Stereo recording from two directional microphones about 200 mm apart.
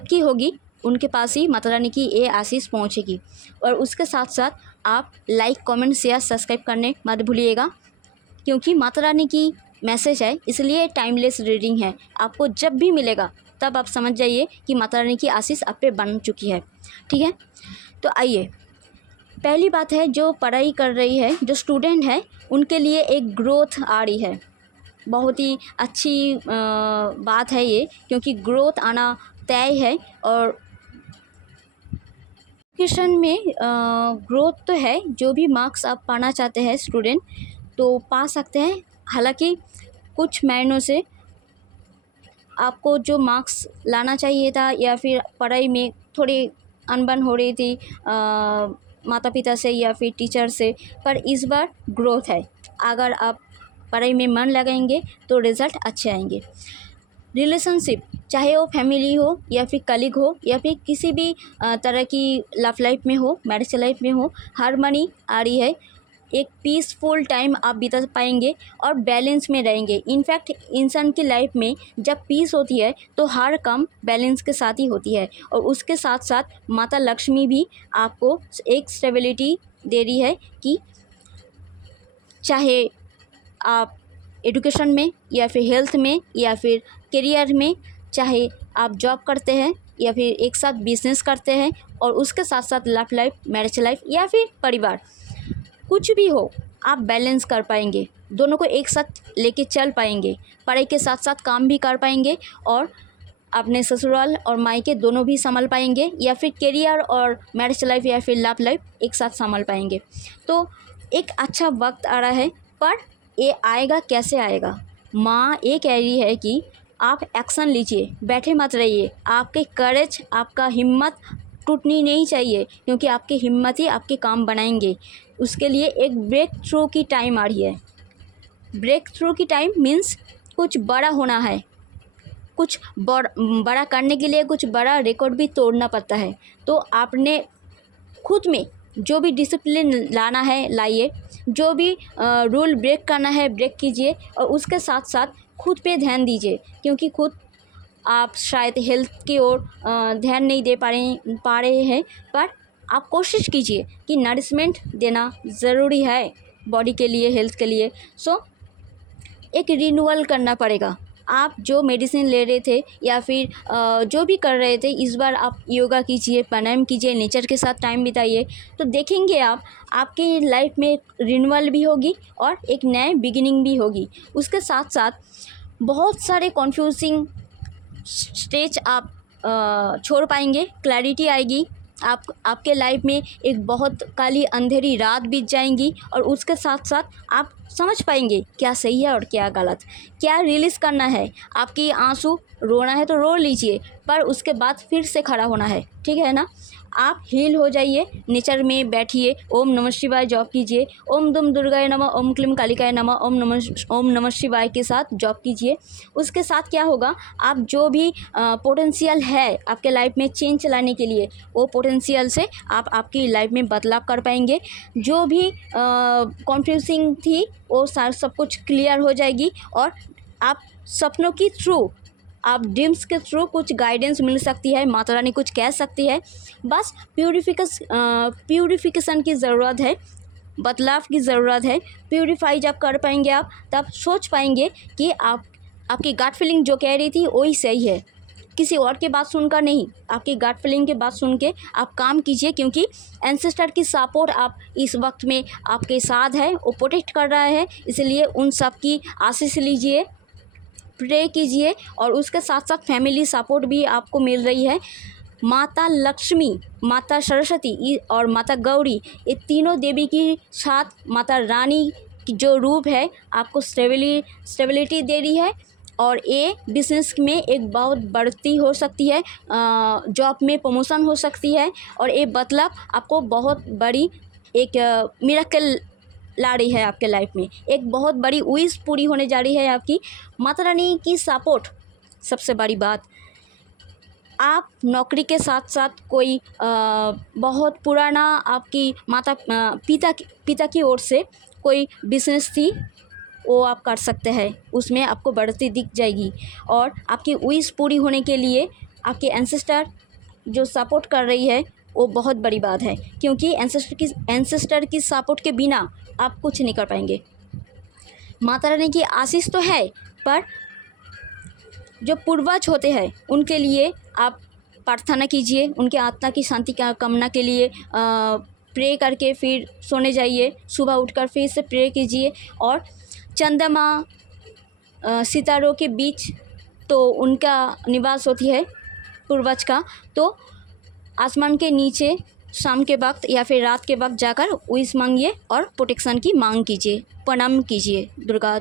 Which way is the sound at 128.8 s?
45° right (ahead or behind).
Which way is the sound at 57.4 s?
40° right (ahead or behind).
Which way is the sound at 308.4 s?
45° right (ahead or behind).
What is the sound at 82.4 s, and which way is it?
Speech, 50° right (ahead or behind).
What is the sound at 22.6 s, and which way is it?
Speech, 50° right (ahead or behind).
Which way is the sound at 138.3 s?
35° right (ahead or behind).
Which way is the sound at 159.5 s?
45° right (ahead or behind).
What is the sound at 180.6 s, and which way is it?
A woman's voice, 50° right (ahead or behind).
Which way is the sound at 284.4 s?
45° right (ahead or behind).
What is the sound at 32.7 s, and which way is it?
Speech, 45° right (ahead or behind).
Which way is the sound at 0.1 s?
45° right (ahead or behind).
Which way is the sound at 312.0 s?
40° right (ahead or behind).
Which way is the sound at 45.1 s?
45° right (ahead or behind).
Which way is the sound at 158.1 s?
45° right (ahead or behind).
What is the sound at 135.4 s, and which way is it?
A woman's voice, 35° right (ahead or behind).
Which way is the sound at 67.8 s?
50° right (ahead or behind).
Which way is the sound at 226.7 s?
35° right (ahead or behind).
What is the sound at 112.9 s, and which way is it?
A woman's voice, 45° right (ahead or behind).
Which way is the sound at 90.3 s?
45° right (ahead or behind).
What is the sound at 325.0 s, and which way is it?
A woman's voice, 40° right (ahead or behind).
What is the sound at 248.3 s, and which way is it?
Speech, 45° right (ahead or behind).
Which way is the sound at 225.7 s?
45° right (ahead or behind).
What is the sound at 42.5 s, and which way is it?
Speech, 45° right (ahead or behind).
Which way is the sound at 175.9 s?
40° right (ahead or behind).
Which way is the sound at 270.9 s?
45° right (ahead or behind).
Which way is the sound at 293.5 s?
40° right (ahead or behind).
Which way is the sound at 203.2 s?
40° right (ahead or behind).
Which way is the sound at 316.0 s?
45° right (ahead or behind).